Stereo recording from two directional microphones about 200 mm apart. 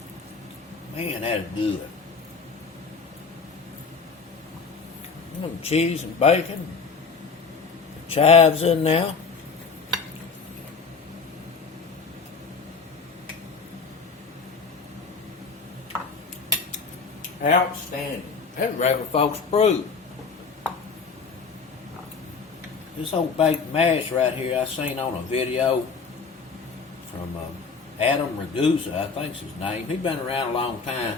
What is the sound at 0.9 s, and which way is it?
Speech, 30° left (ahead or behind).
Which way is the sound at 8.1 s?
30° left (ahead or behind).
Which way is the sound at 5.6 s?
30° left (ahead or behind).